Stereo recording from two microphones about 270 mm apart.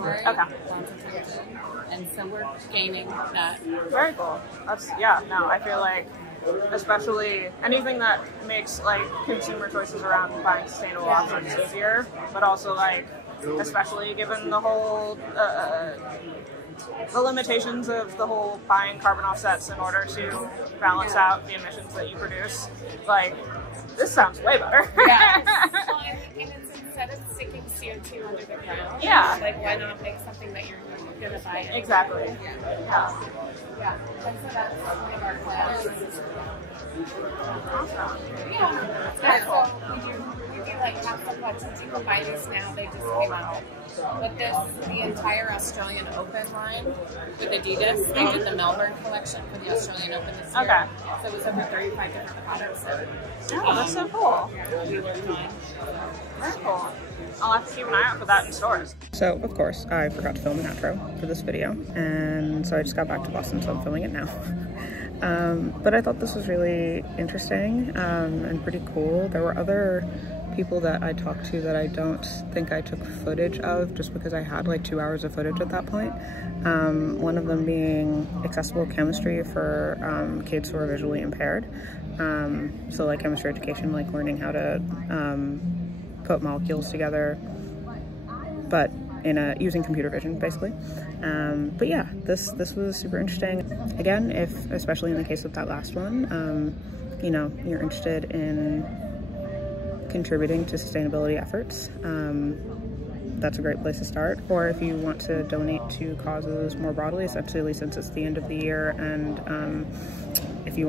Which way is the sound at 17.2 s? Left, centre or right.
Centre.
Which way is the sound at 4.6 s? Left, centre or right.
Centre.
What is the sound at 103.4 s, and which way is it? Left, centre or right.
Speech, centre.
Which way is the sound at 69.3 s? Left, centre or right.
Centre.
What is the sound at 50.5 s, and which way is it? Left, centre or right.
A woman's voice, centre.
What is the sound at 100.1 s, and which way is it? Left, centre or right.
Speech, centre.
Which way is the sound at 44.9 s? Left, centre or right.
Centre.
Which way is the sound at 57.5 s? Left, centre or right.
Centre.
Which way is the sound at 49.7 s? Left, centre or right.
Centre.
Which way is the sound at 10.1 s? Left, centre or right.
Centre.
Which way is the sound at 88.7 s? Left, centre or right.
Centre.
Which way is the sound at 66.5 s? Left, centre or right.
Centre.